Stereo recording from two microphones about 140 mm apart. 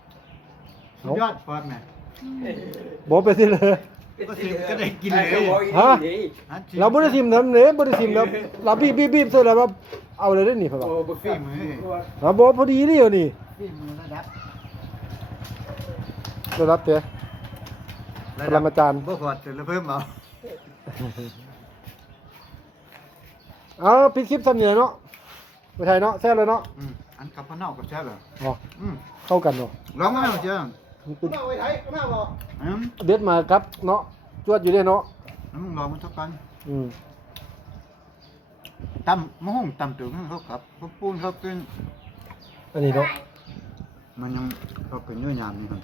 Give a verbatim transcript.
ยอดฟอสแม่บอกไปสิเลยก็สิก็ได้กินเลยฮะเราบริสิมทำเนื้อบริสิมแล้วเราบีบบีบบีบเสร็จแล้วเราเอาเลยได้หนิพ่อบอกเราบอกพอดีนี่เหรอนี่ระดับระดับเจ๊ปรมาจารย์พวกขวดเสร็จแล้วเพิ่มเอาเอาปิดคลิปซ้ำเนี่ยเนาะไปไทยเนาะแซ่บเลยเนาะอันกับข้าวเน่ากับแซ่บเลยอ๋อเข้ากันเนาะร้องไม่เอาเจ้าข้าวไปไทยข้าวเน่าบอกเด็ดมาครับเนาะจวดอยู่ได้เนาะน้ำลองมันเท่ากันตำมะฮุ่งตำถึงเขาครับเขาปูนเขาเป็นอันนี้เนาะมันยังเขาเป็นเนื้อยำนี่ครับ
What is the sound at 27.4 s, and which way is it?
Speech, 5° left (ahead or behind).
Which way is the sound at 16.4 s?
5° right (ahead or behind).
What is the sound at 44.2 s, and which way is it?
Speech, 40° right (ahead or behind).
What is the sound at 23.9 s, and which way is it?
Speech, 15° right (ahead or behind).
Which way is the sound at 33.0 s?
35° right (ahead or behind).